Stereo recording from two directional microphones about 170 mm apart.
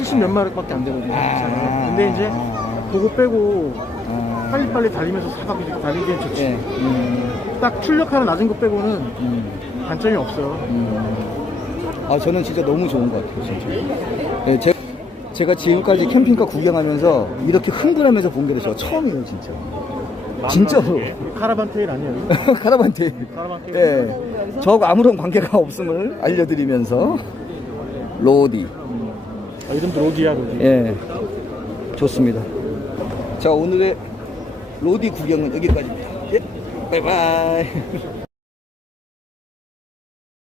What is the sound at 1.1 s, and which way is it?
Speech, 40° left (ahead or behind).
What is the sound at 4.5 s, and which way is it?
Speech, 15° left (ahead or behind).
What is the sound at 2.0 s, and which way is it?
Speech, 15° left (ahead or behind).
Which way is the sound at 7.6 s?
10° left (ahead or behind).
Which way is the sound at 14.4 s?
35° left (ahead or behind).